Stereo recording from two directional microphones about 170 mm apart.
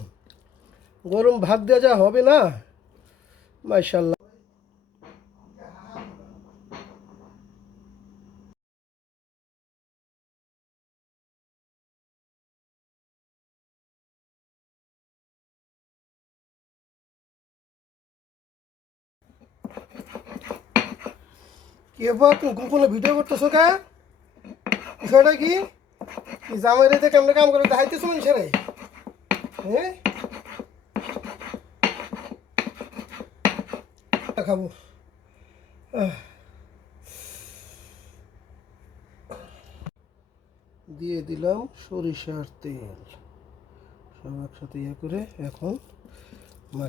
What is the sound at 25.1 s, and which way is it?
Speech, 20° right (ahead or behind).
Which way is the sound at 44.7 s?
10° right (ahead or behind).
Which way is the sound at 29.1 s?
Centre (ahead or behind).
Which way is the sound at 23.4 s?
25° right (ahead or behind).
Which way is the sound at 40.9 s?
30° right (ahead or behind).